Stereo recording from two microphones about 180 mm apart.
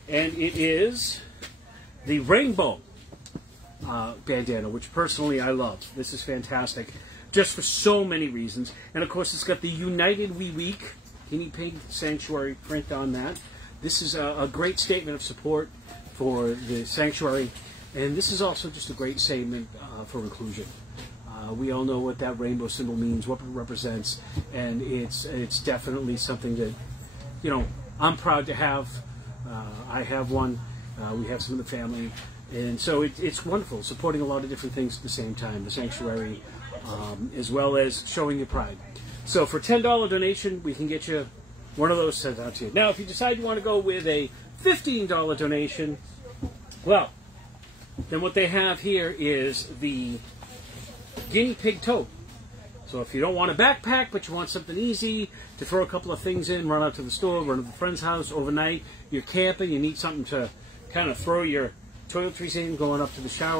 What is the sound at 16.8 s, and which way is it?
Speech, 15° left (ahead or behind).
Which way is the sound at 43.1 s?
20° left (ahead or behind).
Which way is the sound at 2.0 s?
15° left (ahead or behind).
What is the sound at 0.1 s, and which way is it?
Speech, 15° left (ahead or behind).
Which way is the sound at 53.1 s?
20° left (ahead or behind).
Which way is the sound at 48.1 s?
15° left (ahead or behind).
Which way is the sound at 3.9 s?
15° left (ahead or behind).